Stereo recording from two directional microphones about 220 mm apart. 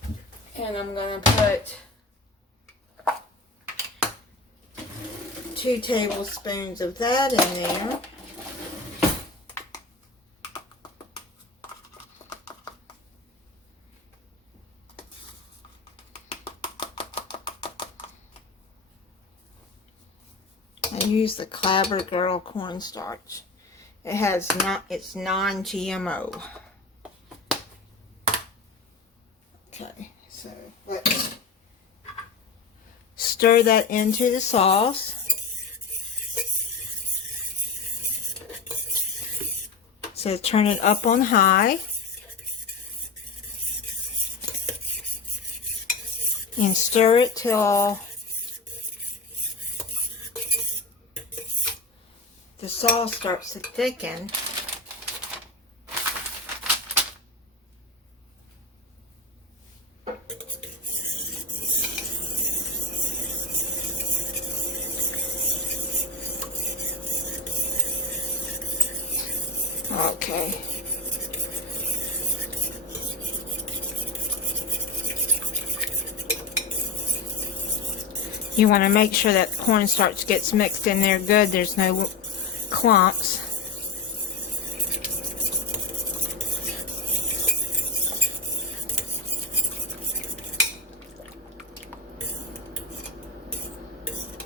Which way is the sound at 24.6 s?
Centre (ahead or behind).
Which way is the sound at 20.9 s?
25° left (ahead or behind).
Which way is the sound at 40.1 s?
30° left (ahead or behind).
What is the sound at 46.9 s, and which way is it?
Speech, 30° left (ahead or behind).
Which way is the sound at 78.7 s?
40° left (ahead or behind).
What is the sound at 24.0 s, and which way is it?
Speech, 10° left (ahead or behind).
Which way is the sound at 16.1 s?
25° left (ahead or behind).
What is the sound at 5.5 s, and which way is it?
Speech, 25° left (ahead or behind).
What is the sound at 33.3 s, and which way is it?
Speech, 45° left (ahead or behind).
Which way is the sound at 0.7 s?
25° left (ahead or behind).